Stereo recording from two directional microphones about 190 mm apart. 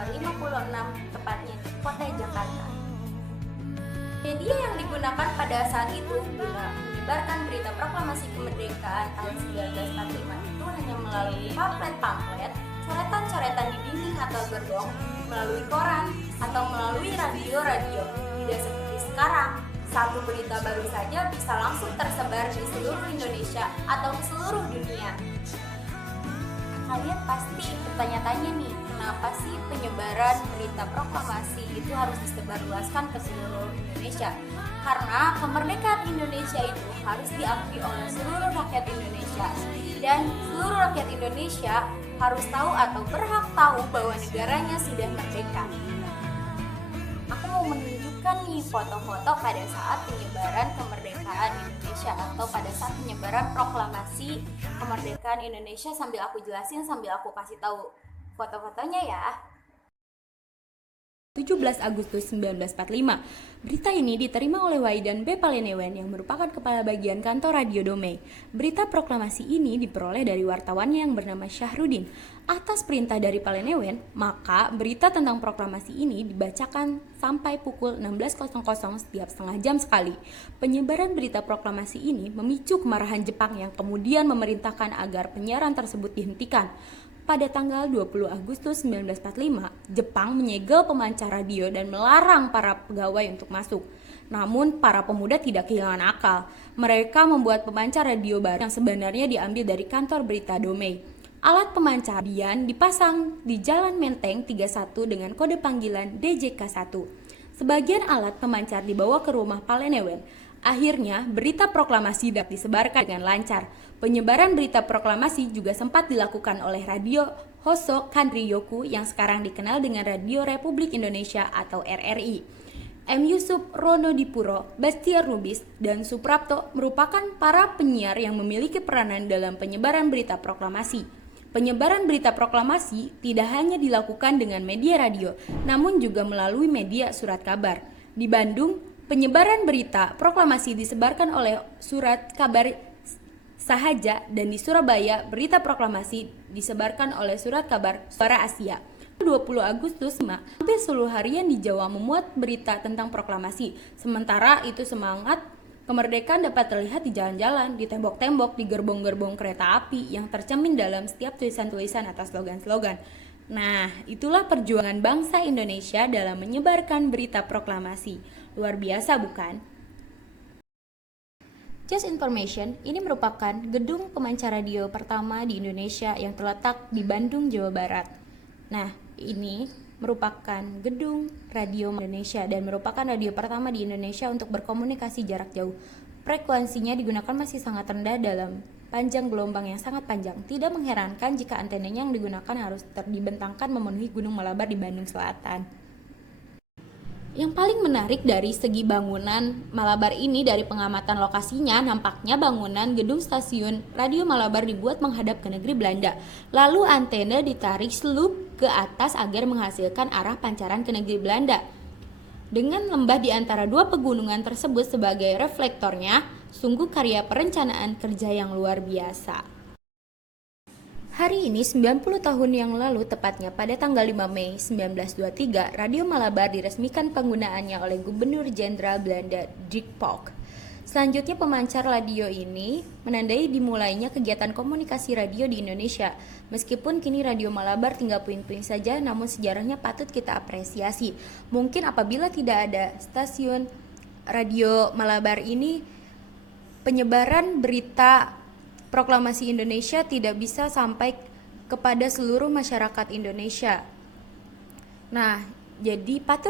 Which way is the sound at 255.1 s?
45° right (ahead or behind).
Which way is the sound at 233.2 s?
40° right (ahead or behind).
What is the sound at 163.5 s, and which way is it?
A woman's voice, 30° right (ahead or behind).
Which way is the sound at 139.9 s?
30° right (ahead or behind).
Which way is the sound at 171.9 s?
25° right (ahead or behind).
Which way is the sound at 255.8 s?
30° right (ahead or behind).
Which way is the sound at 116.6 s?
30° right (ahead or behind).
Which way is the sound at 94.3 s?
30° right (ahead or behind).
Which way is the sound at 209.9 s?
30° right (ahead or behind).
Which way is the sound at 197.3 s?
30° right (ahead or behind).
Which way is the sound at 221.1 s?
40° right (ahead or behind).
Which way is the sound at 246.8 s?
40° right (ahead or behind).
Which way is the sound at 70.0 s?
30° right (ahead or behind).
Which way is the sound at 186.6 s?
30° right (ahead or behind).